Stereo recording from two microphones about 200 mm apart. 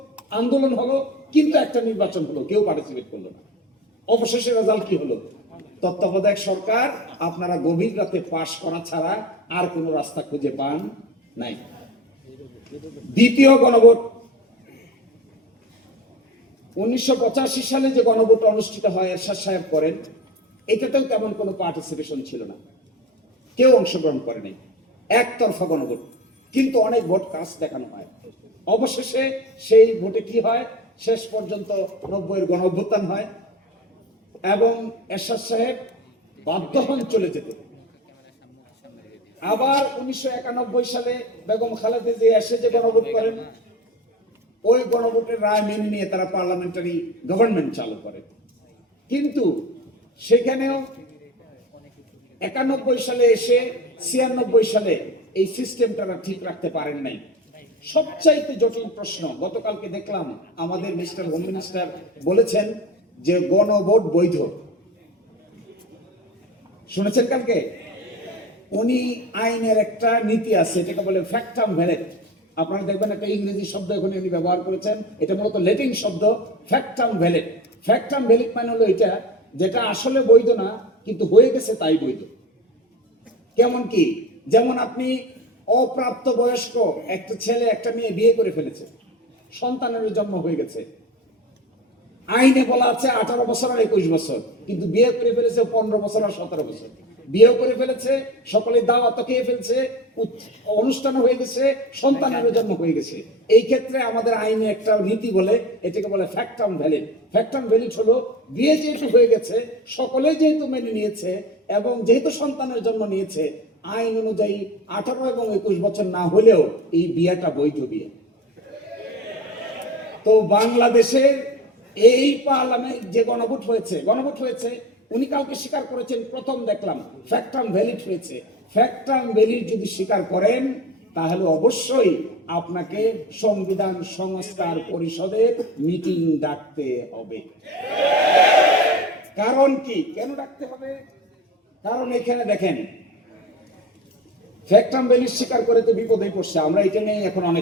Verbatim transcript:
আন্দোলন হলো, কিন্তু একটা নির্বাচন হলো, কেউ পার্টিসিপেট করলো না। অবশেষে রেজাল্ট কি হলো? তত্ত্বাবধায়ক সরকার আপনারা গভীর রাতে পাশ করা ছাড়া আর কোনো রাস্তা খুঁজে পান নাই। দ্বিতীয় গণভোট, উনিশশো পঁচাশি সালে যে গণভোট অনুষ্ঠিত হয় এরশাদ সাহেব করেন, এটাতেও তেমন কোনো পার্টিসিপেশন ছিল না, কেউ অংশগ্রহণ করে নাই, একতরফা গণভোট, কিন্তু অনেক ভোট কাজ দেখানো হয়। অবশেষে সেই ভোটে কি হয়? শেষ পর্যন্ত নব্বইয়ের গণঅভ্যুত্থান হয় এবং এরশাদ সাহেব বাধ্য হন চলে যেতে। আবার উনিশশো একানব্বই সালে বেগম খালেদা জিয়া এসে যে গণভোট করেন, ওই গণভোটের রায় মেনে নিয়ে তারা পার্লামেন্টারি গভর্নমেন্ট চালু করে। কিন্তু সেখানেও একানব্বই সালে এসে ছিয়ানব্বই সালে এই সিস্টেমটা ঠিক রাখতে পারেন নাই। সবচাইতে জটিল প্রশ্ন, গতকালকে দেখলাম আমাদের মিস্টার হোম মিনিস্টার বলেছেন যে গণভোট বৈধ, শুনেছেন কালকে? উনি আইনের একটা নীতি আছে, এটাকে বলে ফ্যাক্টাম ভ্যালেট। আপনারা দেখবেন একটা ইংরেজি শব্দ এখন উনি ব্যবহার করেছেন, এটা মূলত ল্যাটিন শব্দ ফ্যাক্টাম ভ্যালেট। ফ্যাক্টাম ভ্যালেট মানে হলো এটা যেটা আসলে বৈধ না, কিন্তু হয়ে গেছে তাই বৈধ। কেমন কি? যেমন আপনি অপ্রাপ্ত বয়স্ক একটা ছেলে একটা মেয়ে বিয়ে করে ফেলেছে, সন্তানের জন্ম হয়ে গেছে, আইনে বলা আছে আঠারো বছর আর একুশ বছর, কিন্তু বিয়ে করে ফেলেছে পনেরো বছর আর সতেরো বছর। বিয়ে করে ফেলেছে, সকলে দাওয়াত খেয়ে ফেলছে, অনুষ্ঠান হয়ে গেছে, সন্তানের জন্ম হয়ে গেছে। এই ক্ষেত্রে আমাদের আইনে একটা নীতি বলে, এটাকে বলে ফ্যাক্টাম ভ্যালিড। ফ্যাক্টাম ভ্যালিড হলো বিয়ে যেহেতু হয়ে গেছে, সকলে যেহেতু মেনে নিয়েছে এবং যেহেতু সন্তানের জন্ম নিয়েছে, আইন অনুযায়ী আঠারো এবং একুশ বছর না হলেও এই বিয়েটা বৈধ বিয়ে। তো বাংলাদেশের এই পার্লামেন্ট যে গণভোট হয়েছে, গণভোট হয়েছে উনি কালকে স্বীকার করেছেন, প্রথম দেখলাম ফ্যাক্টাম ভ্যালিড হয়েছে। ফ্যাক্টাম ভ্যালিড যদি স্বীকার করেন তাহলে অবশ্যই আপনাকে সংবিধান সংস্কার পরিষদের মিটিং ডাকতে হবে। কারণ কি? কেন ডাকতে হবে? কারণ এখানে দেখেন, ফ্যাক্টাম ভ্যালিড স্বীকার করে তো বিপদে পড়ছে। আমরা এটা নিয়ে এখন অনেক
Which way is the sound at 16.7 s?
50° left (ahead or behind).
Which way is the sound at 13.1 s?
50° left (ahead or behind).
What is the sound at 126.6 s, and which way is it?
A man's voice, 50° left (ahead or behind).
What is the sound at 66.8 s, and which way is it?
A man's voice, 50° left (ahead or behind).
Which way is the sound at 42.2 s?
50° left (ahead or behind).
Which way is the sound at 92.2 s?
50° left (ahead or behind).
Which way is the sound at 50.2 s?
50° left (ahead or behind).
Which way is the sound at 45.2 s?
50° left (ahead or behind).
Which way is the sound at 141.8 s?
50° left (ahead or behind).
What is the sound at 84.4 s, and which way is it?
A man's voice, 50° left (ahead or behind).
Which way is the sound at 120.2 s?
50° left (ahead or behind).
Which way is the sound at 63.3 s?
50° left (ahead or behind).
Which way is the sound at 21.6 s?
50° left (ahead or behind).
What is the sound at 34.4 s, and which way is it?
A man's voice, 50° left (ahead or behind).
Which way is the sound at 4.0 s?
50° left (ahead or behind).